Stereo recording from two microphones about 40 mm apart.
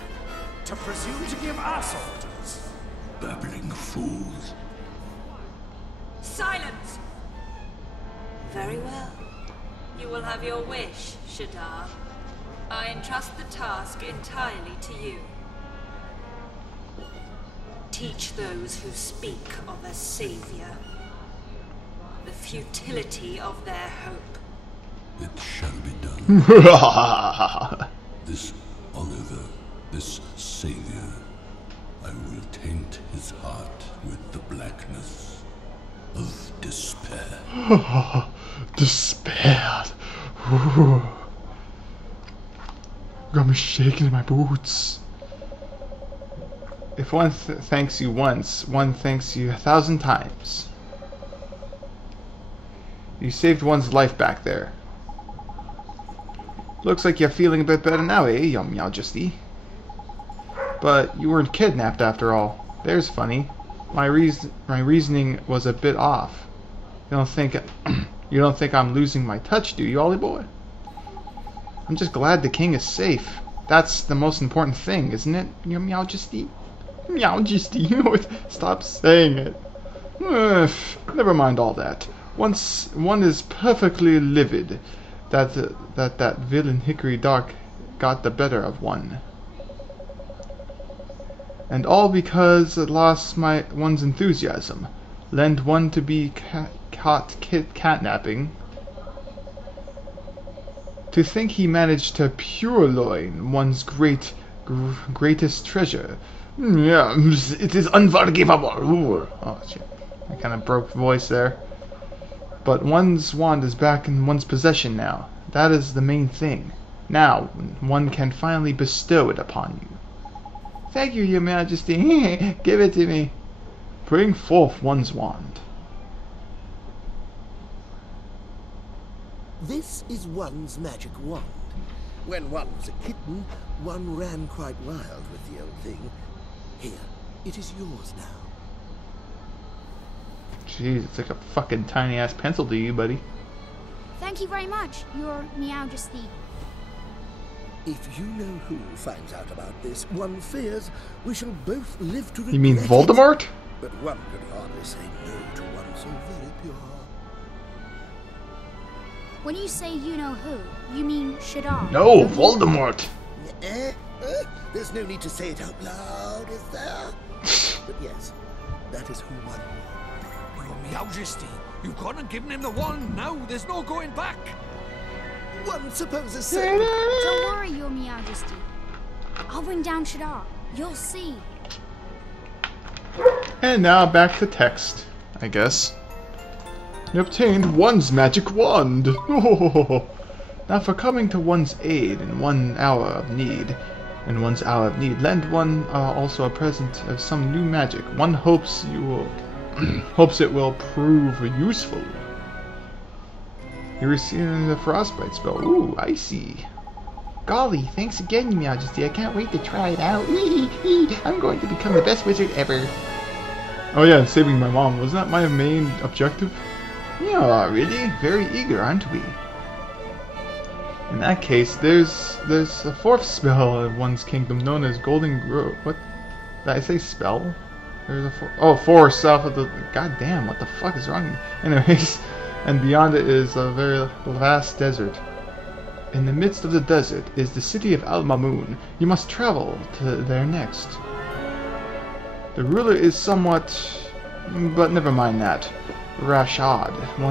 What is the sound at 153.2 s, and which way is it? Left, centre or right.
Speech, right.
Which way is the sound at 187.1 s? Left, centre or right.
Centre.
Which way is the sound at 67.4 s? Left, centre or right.
Right.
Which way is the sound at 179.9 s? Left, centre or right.
Centre.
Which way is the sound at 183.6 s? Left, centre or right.
Right.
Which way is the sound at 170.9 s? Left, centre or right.
Centre.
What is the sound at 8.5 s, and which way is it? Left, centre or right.
A woman's voice, centre.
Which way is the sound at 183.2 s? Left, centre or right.
Centre.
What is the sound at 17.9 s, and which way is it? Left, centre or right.
A woman's voice, centre.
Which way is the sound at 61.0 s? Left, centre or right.
Centre.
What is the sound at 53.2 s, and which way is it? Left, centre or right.
Speech, right.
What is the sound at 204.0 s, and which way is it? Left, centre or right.
Speech, right.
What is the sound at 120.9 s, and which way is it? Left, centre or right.
Speech, right.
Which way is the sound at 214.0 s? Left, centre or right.
Centre.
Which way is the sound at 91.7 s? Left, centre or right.
Right.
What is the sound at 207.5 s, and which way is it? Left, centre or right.
Speech, right.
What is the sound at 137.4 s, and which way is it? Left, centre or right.
Speech, centre.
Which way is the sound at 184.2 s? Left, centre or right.
Right.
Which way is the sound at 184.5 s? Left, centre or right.
Right.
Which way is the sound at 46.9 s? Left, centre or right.
Right.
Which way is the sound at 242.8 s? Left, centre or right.
Right.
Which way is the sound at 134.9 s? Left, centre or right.
Centre.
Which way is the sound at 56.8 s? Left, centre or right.
Right.